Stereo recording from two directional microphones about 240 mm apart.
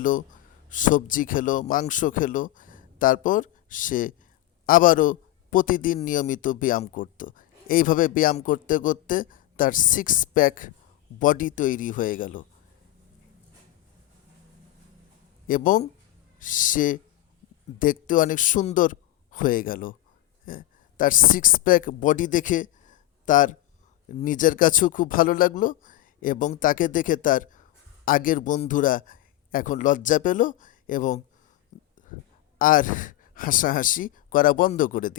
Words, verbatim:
খেলো, সবজি খেলো, মাংস খেলো, তারপর সে আবারও প্রতিদিন নিয়মিত ব্যায়াম করত। এইভাবে ব্যায়াম করতে করতে তার সিক্স প্যাক বডি তৈরি হয়ে গেল এবং সে দেখতে অনেক সুন্দর হয়ে গেল। তার সিক্স প্যাক বডি দেখে তার নিজের কাছেও খুব ভালো লাগলো এবং তাকে দেখে তার আগের বন্ধুরা এখন লজ্জা পেল এবং আর হাসাহাসি করা বন্ধ করে দিল।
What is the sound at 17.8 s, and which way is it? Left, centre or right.
Speech, left.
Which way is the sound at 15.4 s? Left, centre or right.
Left.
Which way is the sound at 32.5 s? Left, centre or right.
Left.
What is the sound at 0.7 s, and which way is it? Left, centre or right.
A man's voice, left.